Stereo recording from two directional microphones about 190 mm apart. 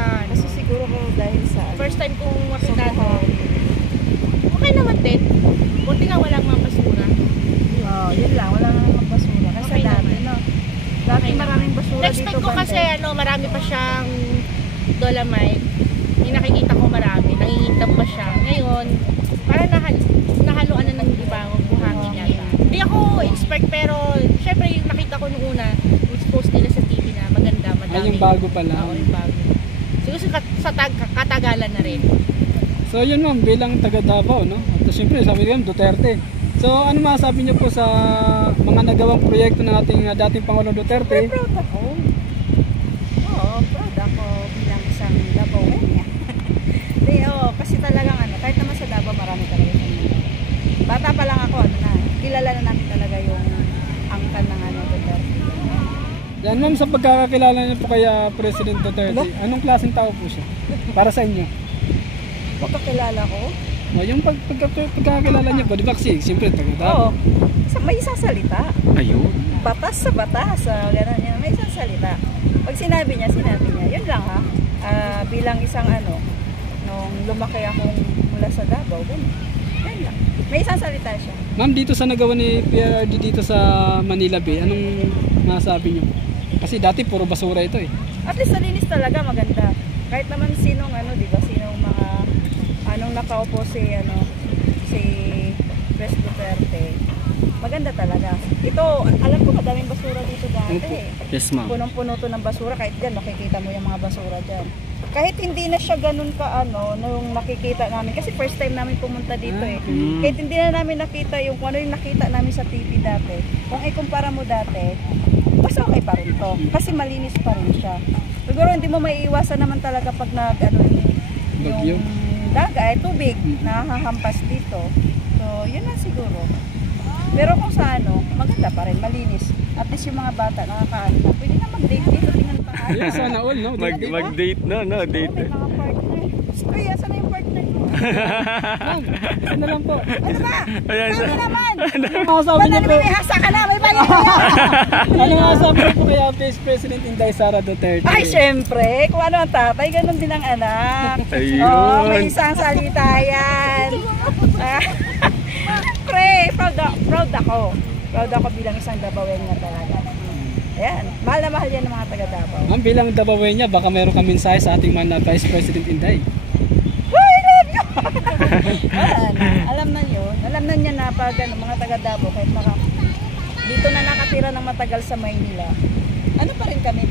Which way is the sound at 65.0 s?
60° right (ahead or behind).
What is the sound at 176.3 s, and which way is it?
Speech, 25° right (ahead or behind).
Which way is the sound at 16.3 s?
Centre (ahead or behind).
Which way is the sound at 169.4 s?
5° right (ahead or behind).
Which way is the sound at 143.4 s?
15° left (ahead or behind).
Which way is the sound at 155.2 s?
5° right (ahead or behind).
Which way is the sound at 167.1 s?
15° right (ahead or behind).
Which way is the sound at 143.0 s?
5° right (ahead or behind).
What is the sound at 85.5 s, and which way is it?
Speech, 65° right (ahead or behind).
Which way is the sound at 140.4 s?
15° right (ahead or behind).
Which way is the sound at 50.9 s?
15° right (ahead or behind).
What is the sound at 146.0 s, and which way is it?
Speech, 40° right (ahead or behind).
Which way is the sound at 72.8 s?
10° right (ahead or behind).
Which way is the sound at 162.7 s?
65° right (ahead or behind).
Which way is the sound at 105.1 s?
15° right (ahead or behind).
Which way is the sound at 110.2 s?
5° right (ahead or behind).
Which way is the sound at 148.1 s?
5° right (ahead or behind).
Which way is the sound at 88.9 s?
5° right (ahead or behind).